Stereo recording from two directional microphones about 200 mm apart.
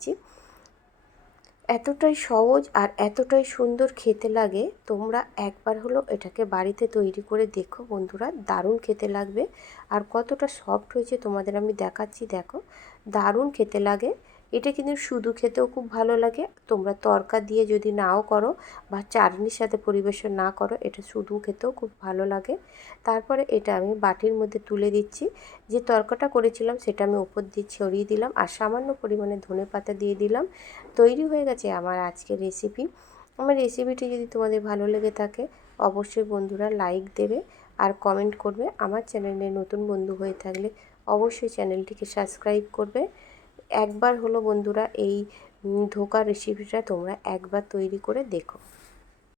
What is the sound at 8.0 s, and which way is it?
A woman's voice, 15° left (ahead or behind).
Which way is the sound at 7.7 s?
35° left (ahead or behind).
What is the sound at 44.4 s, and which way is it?
A woman's voice, 20° left (ahead or behind).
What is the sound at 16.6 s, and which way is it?
A woman's voice, 15° left (ahead or behind).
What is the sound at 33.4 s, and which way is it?
A woman's voice, 15° left (ahead or behind).